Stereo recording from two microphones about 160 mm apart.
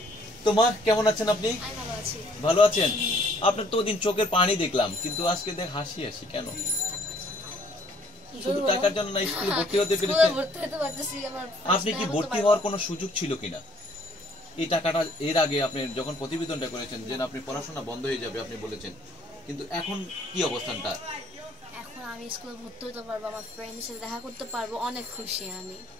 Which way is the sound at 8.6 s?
30° left (ahead or behind).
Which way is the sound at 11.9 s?
5° right (ahead or behind).